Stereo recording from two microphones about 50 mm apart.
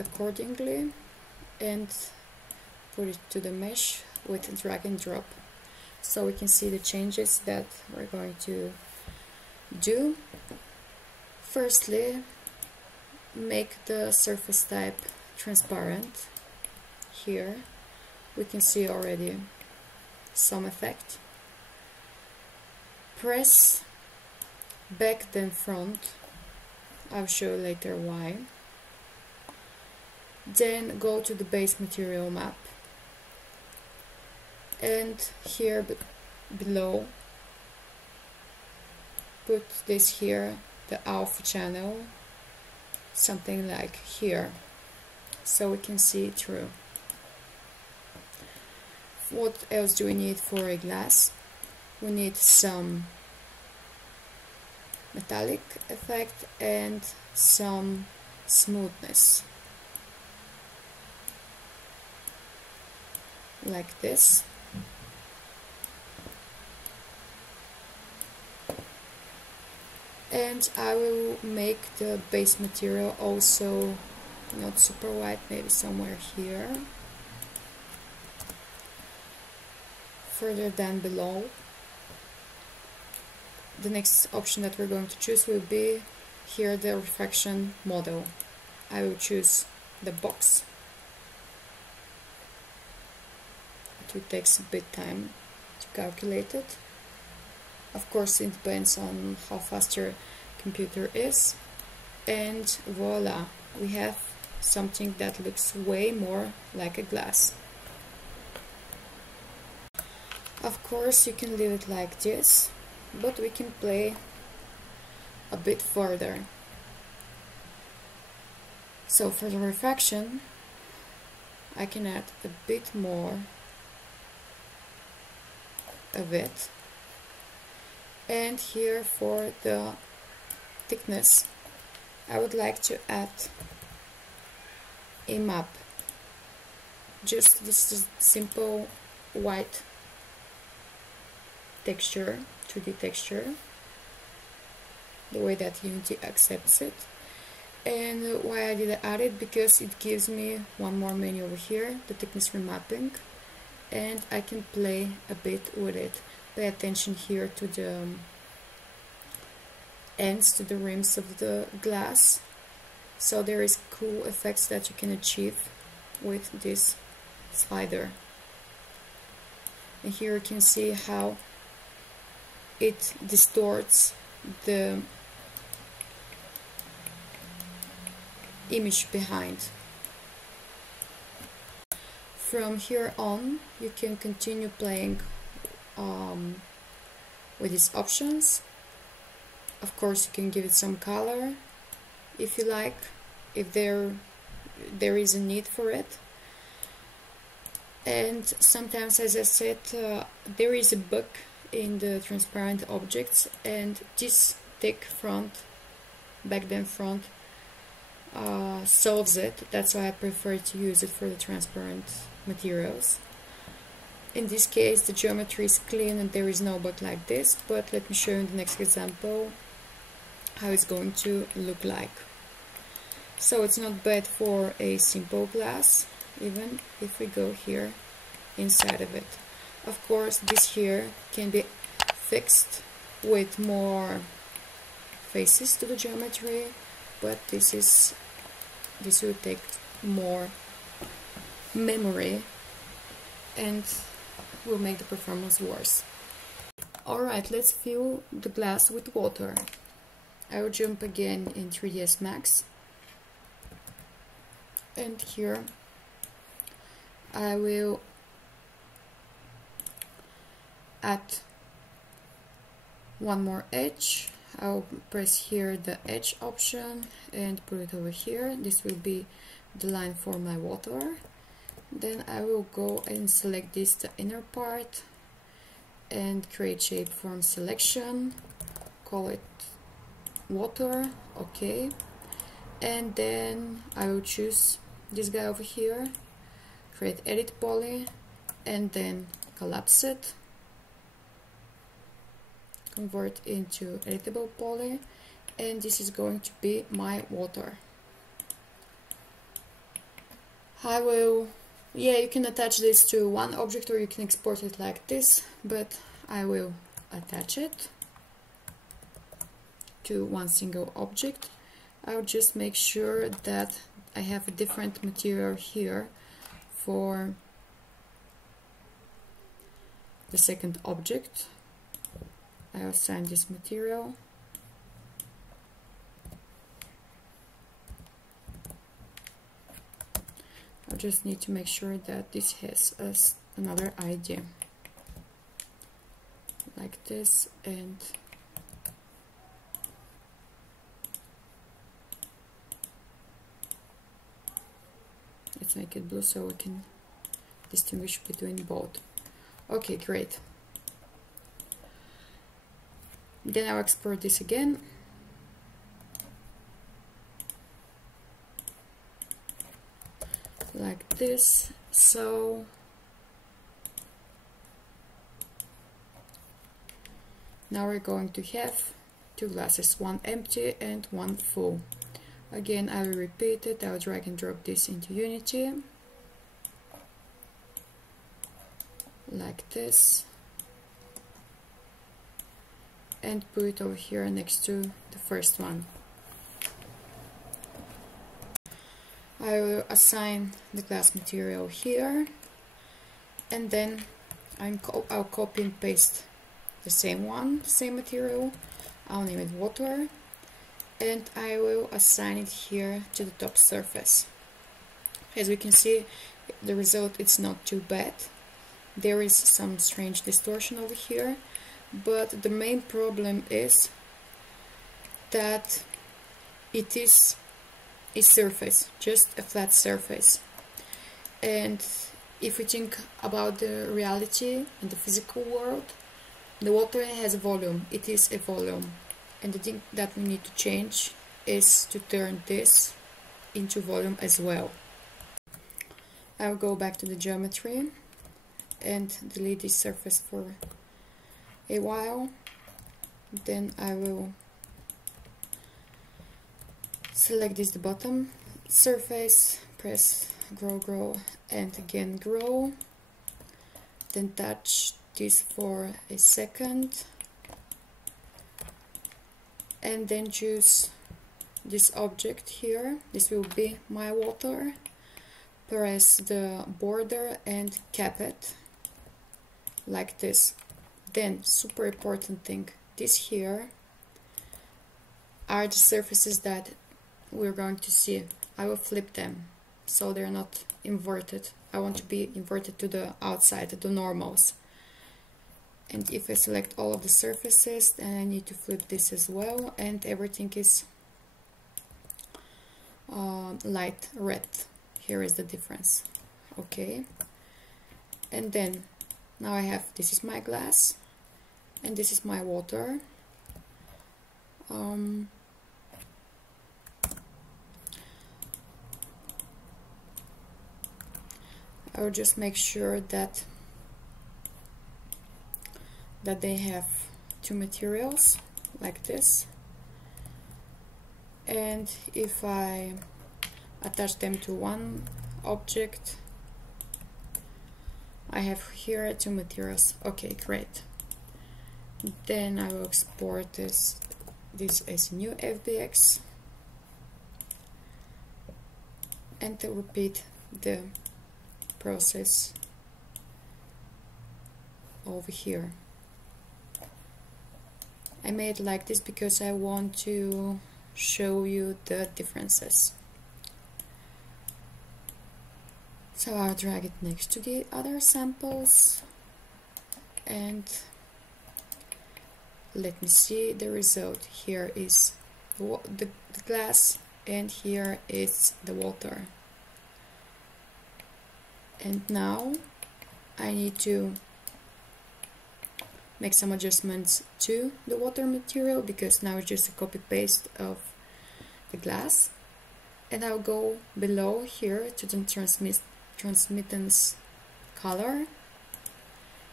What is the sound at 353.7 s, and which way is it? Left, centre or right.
Speech, centre.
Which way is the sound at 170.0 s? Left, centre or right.
Centre.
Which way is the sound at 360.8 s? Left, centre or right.
Centre.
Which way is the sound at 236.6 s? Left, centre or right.
Left.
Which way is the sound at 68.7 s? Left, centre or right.
Right.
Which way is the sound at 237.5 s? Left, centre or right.
Centre.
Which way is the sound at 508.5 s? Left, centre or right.
Right.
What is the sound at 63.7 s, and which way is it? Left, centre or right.
Speech, centre.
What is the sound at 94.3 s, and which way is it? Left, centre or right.
Speech, centre.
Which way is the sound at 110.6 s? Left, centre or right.
Centre.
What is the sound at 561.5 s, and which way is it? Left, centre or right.
Typing, right.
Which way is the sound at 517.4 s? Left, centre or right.
Centre.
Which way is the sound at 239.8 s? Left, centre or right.
Left.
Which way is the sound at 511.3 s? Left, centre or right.
Centre.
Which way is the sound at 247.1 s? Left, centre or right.
Centre.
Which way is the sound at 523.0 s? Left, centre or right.
Left.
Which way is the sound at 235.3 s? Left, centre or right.
Centre.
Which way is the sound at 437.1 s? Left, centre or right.
Centre.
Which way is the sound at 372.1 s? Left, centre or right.
Centre.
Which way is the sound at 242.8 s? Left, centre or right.
Left.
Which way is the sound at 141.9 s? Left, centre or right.
Centre.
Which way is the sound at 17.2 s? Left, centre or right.
Centre.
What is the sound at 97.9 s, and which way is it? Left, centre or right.
Speech, centre.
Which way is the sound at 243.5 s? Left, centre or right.
Centre.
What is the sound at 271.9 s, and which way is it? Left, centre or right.
Speech, centre.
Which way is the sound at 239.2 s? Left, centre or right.
Centre.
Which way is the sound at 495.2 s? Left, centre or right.
Centre.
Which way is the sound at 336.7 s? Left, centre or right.
Centre.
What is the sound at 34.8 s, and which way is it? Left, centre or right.
Speech, centre.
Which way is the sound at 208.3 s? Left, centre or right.
Centre.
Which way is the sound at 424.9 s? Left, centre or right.
Centre.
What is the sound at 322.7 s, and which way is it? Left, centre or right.
Speech, centre.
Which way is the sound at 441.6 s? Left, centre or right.
Centre.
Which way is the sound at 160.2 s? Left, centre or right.
Centre.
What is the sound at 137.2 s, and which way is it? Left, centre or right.
Speech, centre.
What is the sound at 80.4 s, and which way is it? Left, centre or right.
A woman's voice, centre.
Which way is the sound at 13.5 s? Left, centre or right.
Centre.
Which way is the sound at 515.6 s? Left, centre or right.
Centre.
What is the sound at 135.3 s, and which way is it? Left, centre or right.
Speech, centre.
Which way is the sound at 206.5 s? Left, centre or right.
Centre.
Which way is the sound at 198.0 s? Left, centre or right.
Centre.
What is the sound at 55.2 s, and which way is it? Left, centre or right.
Speech, centre.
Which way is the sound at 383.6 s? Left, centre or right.
Centre.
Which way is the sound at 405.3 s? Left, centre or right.
Centre.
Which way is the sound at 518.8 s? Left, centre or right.
Centre.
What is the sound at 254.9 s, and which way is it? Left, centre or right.
Speech, centre.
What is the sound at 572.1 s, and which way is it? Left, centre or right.
Speech, centre.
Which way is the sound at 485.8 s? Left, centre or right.
Centre.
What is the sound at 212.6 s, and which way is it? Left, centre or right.
Speech, centre.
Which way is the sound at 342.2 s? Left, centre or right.
Right.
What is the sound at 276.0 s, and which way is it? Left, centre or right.
Speech, centre.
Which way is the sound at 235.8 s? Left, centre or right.
Centre.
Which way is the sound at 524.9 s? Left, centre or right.
Left.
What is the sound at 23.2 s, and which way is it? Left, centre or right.
Speech, centre.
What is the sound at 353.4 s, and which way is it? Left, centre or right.
Speech, left.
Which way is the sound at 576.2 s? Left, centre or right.
Centre.